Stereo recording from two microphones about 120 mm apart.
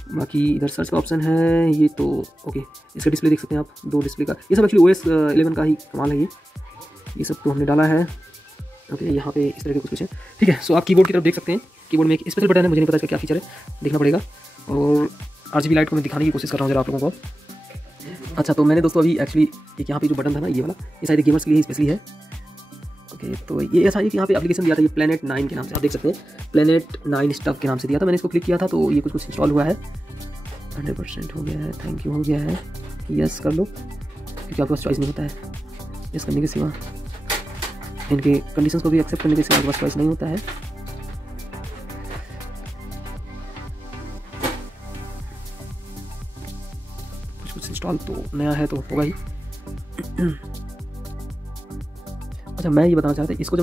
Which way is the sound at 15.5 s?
5° right (ahead or behind).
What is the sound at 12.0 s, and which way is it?
Speech, 5° right (ahead or behind).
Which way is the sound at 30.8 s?
5° right (ahead or behind).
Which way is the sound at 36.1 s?
15° right (ahead or behind).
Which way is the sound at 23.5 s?
5° right (ahead or behind).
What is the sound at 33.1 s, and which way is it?
Speech, 5° right (ahead or behind).